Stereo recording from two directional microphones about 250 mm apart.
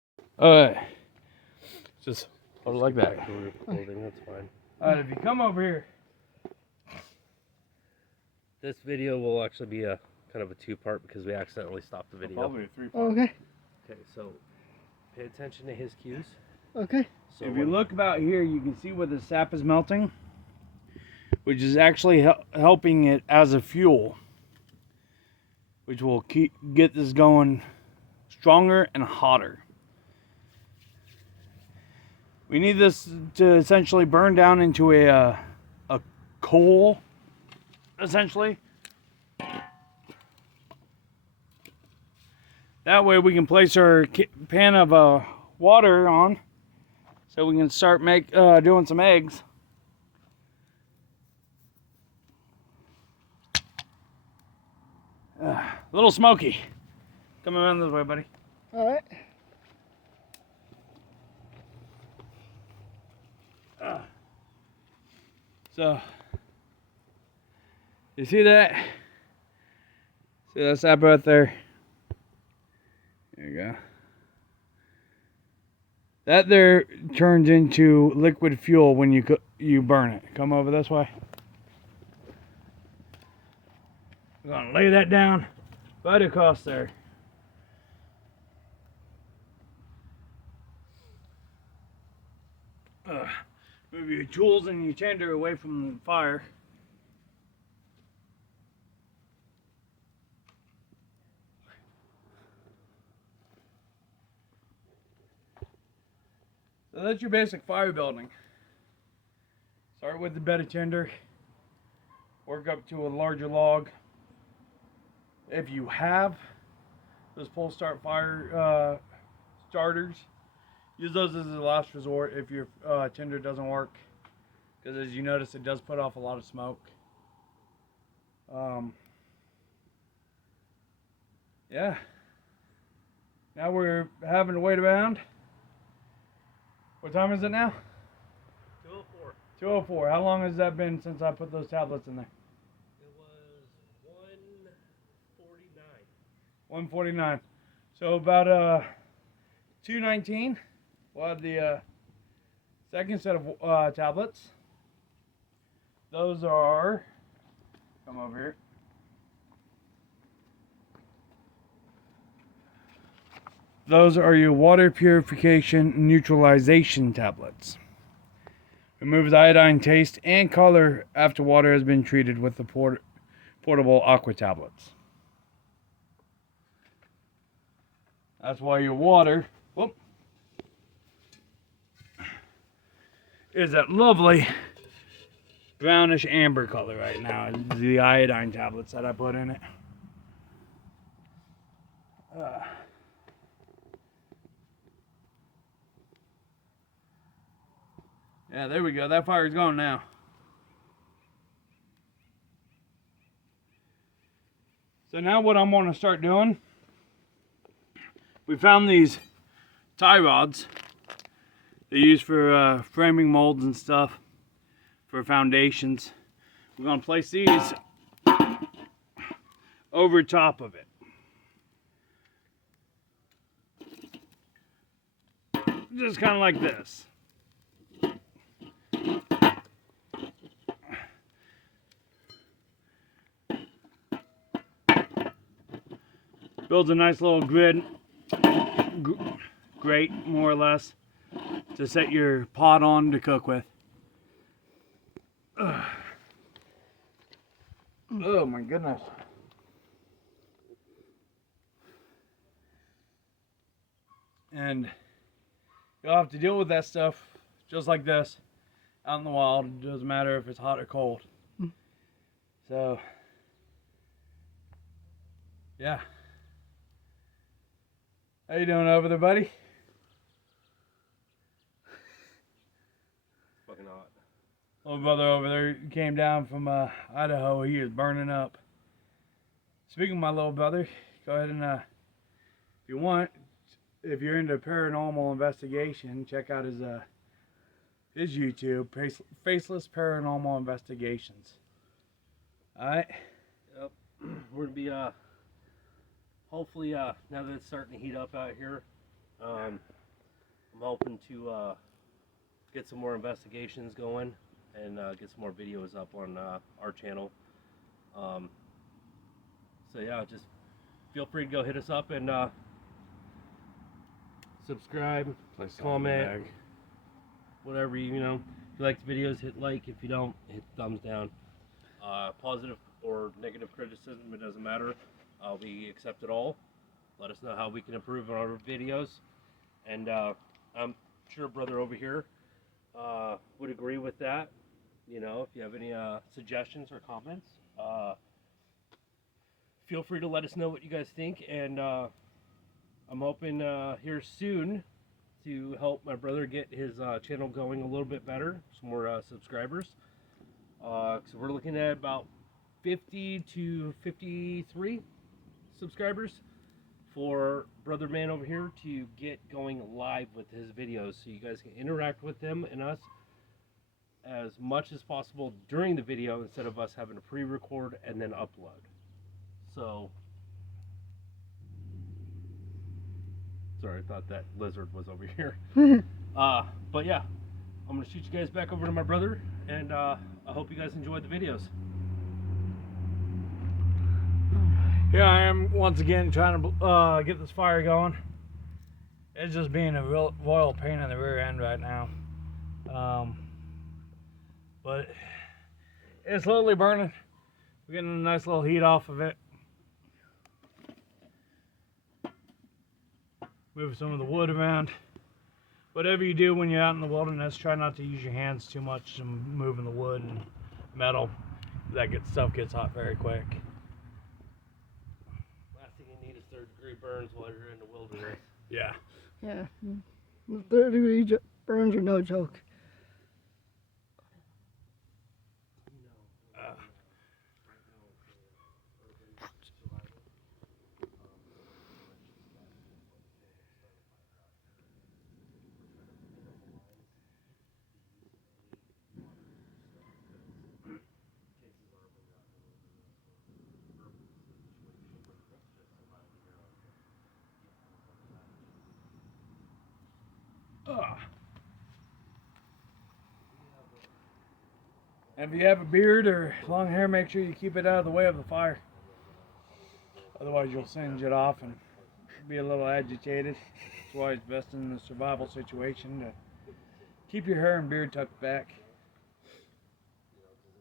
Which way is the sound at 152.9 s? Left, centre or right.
Left.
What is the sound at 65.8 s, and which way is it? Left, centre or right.
Speech, left.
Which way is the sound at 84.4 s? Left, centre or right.
Left.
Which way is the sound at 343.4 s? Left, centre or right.
Left.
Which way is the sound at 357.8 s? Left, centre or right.
Left.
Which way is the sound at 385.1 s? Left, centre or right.
Left.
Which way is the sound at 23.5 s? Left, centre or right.
Left.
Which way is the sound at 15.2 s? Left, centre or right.
Centre.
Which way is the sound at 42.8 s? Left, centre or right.
Left.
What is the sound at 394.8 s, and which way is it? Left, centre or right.
Speech, left.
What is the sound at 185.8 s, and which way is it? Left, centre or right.
Speech, left.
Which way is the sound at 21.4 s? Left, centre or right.
Left.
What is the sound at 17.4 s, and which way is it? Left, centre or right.
Speech, left.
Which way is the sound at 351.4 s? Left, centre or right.
Left.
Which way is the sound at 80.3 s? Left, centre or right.
Left.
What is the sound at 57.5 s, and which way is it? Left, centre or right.
Speech, left.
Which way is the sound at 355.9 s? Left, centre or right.
Left.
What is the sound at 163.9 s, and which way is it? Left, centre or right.
Speech, left.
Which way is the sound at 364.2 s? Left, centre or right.
Left.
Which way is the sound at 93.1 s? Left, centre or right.
Left.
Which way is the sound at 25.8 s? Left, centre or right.
Left.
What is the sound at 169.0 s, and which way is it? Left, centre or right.
Speech, left.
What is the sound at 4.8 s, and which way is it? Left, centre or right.
Speech, left.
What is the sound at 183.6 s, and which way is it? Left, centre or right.
Speech, left.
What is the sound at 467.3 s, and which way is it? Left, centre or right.
Speech, left.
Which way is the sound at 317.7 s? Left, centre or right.
Centre.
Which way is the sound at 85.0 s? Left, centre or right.
Left.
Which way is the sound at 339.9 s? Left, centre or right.
Left.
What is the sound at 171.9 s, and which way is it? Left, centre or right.
Speech, left.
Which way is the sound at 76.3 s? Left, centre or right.
Centre.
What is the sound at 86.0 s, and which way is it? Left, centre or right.
Speech, left.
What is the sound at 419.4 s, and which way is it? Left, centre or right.
Speech, centre.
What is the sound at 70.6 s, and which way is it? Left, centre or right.
Speech, centre.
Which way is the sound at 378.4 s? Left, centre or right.
Left.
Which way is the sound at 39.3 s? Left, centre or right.
Centre.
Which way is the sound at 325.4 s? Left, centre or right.
Left.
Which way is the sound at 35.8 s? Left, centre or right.
Left.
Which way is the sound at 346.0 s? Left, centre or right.
Left.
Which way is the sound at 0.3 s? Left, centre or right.
Left.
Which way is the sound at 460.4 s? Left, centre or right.
Left.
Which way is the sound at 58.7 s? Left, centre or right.
Left.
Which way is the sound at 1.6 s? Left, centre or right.
Left.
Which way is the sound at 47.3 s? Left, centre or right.
Left.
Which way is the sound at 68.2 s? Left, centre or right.
Left.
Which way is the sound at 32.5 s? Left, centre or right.
Left.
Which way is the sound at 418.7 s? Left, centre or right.
Left.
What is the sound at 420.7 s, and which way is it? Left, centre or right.
Speech, centre.